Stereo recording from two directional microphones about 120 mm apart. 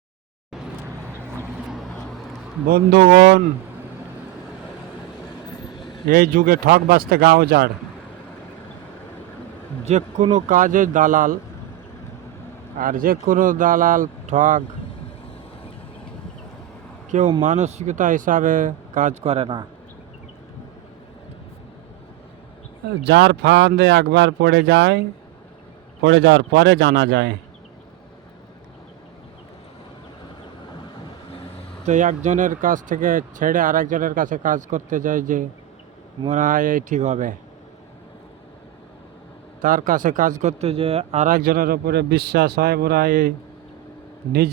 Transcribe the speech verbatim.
বন্ধুগণ, এই যুগে ঠক বাঁচতে গাঁও যার, যে কোনো কাজে দালাল, আর যে কোনো দালাল ঠগ। কেউ মানসিকতা হিসাবে কাজ করে না। যার ফাঁদে একবার পড়ে যায়, পড়ে যাওয়ার পরে জানা যায়। তো একজনের কাছ থেকে ছেড়ে আরেকজনের কাছে কাজ করতে যায় যে মনে হয় এই ঠিক হবে, তার কাছে কাজ করতে যে আরেকজনের উপরে বিশ্বাস হয় মনে হয় নিজে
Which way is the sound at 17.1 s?
85° right.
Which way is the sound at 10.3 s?
90° right.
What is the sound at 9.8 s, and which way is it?
Speech, 70° right (ahead or behind).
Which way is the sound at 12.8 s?
90° right.